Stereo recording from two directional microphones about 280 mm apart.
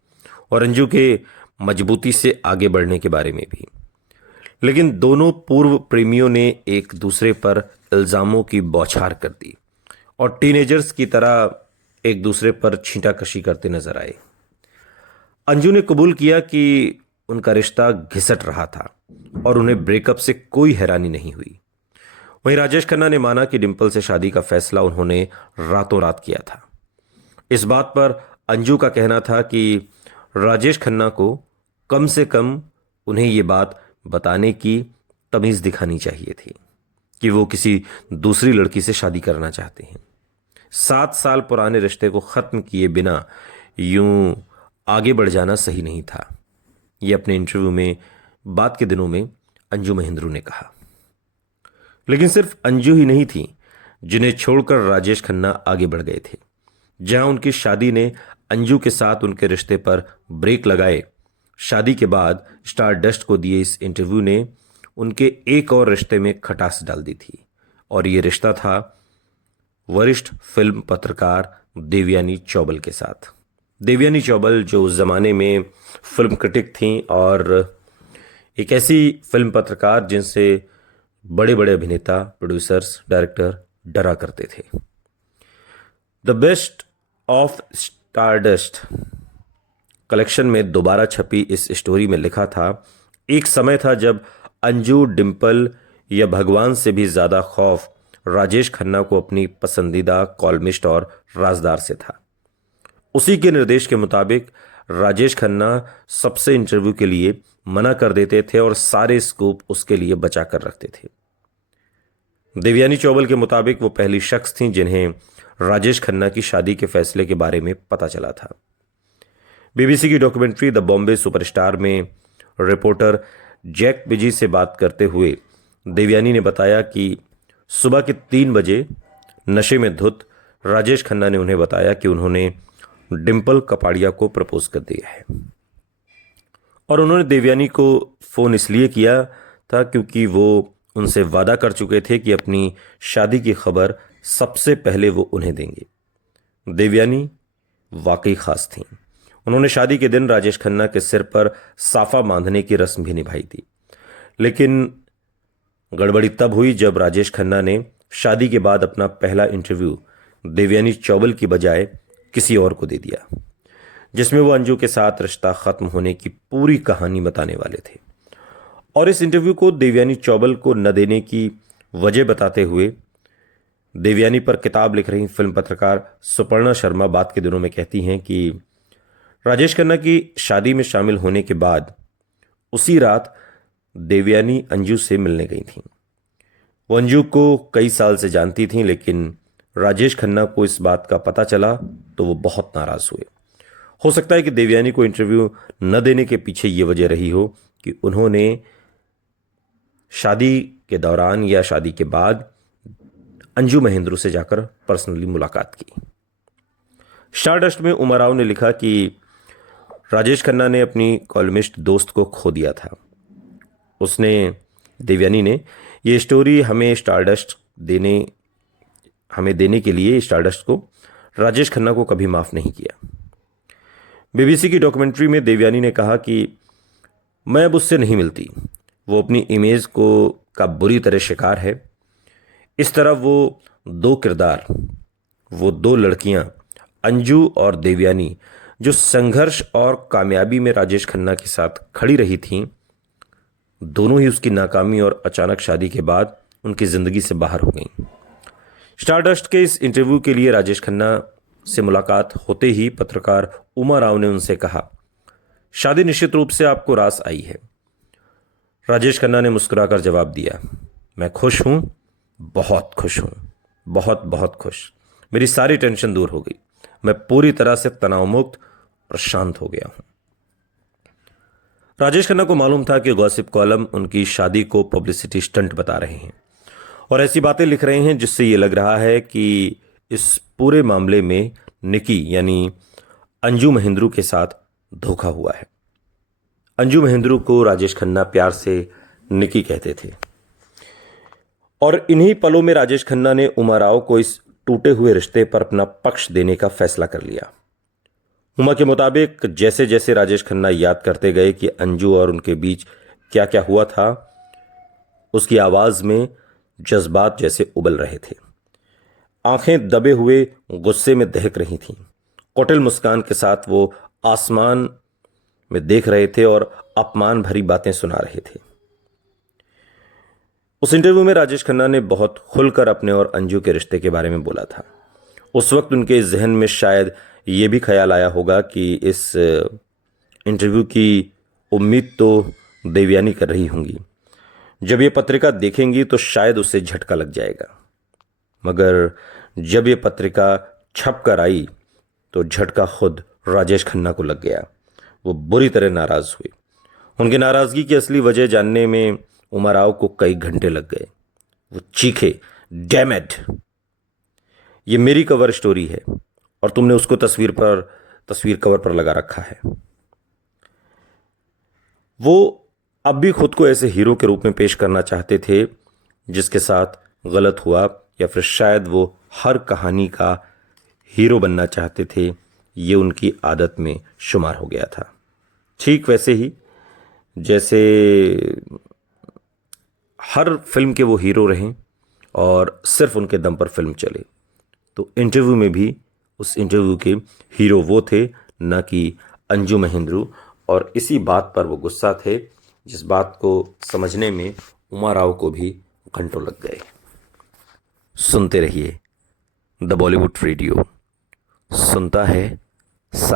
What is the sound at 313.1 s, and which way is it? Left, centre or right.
Speech, right.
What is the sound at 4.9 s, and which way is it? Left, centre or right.
Speech, right.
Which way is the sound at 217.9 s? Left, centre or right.
Right.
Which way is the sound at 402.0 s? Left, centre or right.
Right.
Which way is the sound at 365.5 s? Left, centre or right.
Right.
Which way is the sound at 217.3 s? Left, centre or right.
Right.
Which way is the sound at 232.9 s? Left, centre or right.
Right.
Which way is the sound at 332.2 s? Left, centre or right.
Right.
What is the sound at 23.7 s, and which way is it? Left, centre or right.
Speech, right.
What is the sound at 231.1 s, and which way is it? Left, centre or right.
Speech, right.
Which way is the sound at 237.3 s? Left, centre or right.
Right.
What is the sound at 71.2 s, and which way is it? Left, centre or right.
Speech, right.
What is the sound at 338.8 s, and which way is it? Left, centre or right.
Speech, right.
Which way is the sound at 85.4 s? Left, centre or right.
Right.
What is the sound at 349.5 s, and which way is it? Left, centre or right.
Speech, right.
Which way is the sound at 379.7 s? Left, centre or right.
Right.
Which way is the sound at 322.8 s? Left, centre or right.
Right.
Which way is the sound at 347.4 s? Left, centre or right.
Right.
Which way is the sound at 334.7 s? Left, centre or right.
Right.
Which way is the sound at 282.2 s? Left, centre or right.
Right.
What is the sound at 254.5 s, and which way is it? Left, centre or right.
Speech, right.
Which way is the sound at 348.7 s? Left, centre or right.
Right.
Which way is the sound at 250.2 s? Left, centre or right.
Right.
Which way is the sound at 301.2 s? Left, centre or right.
Right.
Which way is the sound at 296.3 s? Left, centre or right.
Right.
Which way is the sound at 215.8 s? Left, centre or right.
Right.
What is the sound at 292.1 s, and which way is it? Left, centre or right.
Speech, right.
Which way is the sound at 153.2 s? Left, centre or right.
Right.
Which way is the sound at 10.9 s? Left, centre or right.
Right.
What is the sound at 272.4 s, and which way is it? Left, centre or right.
Speech, right.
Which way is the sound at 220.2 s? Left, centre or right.
Right.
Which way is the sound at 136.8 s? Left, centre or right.
Right.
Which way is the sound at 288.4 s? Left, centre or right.
Centre.